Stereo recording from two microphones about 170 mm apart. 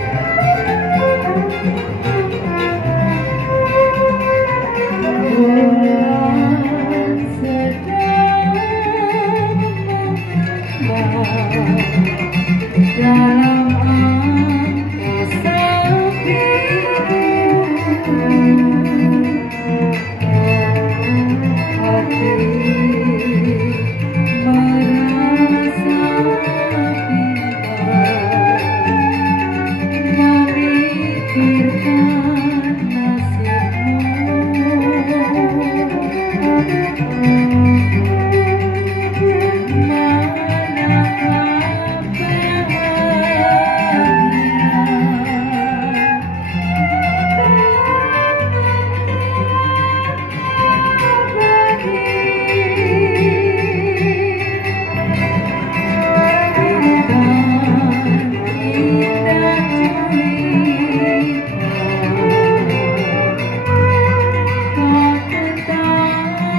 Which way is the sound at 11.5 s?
60° left (ahead or behind).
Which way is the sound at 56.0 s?
65° left (ahead or behind).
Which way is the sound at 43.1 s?
55° left (ahead or behind).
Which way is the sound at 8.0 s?
60° left (ahead or behind).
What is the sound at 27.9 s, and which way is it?
Music, 60° left (ahead or behind).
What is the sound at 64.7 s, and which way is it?
Music, 65° left (ahead or behind).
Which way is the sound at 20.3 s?
60° left (ahead or behind).